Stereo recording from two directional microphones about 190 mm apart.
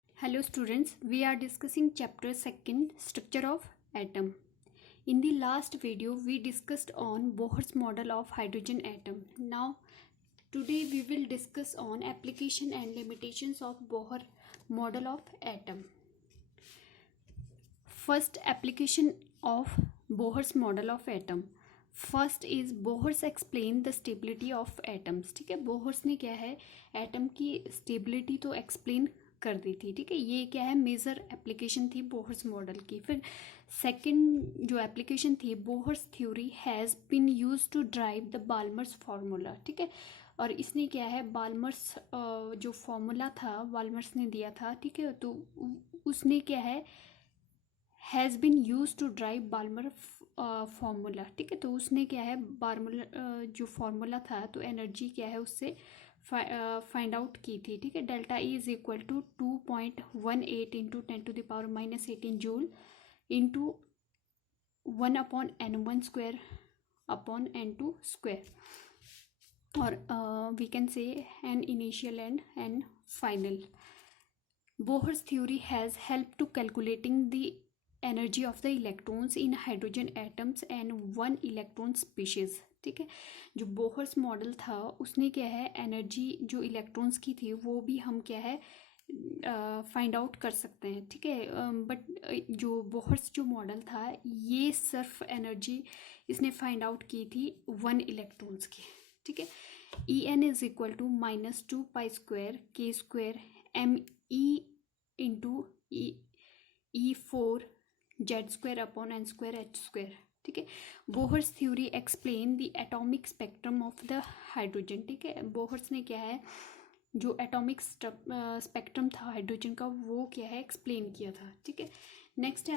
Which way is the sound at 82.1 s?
40° left (ahead or behind).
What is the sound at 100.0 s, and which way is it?
A woman's voice, 35° left (ahead or behind).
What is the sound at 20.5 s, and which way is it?
A woman's voice, 40° left (ahead or behind).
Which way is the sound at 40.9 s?
25° left (ahead or behind).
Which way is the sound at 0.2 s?
45° left (ahead or behind).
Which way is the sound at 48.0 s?
35° left (ahead or behind).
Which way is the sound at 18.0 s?
40° left (ahead or behind).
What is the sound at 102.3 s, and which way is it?
A woman's voice, 35° left (ahead or behind).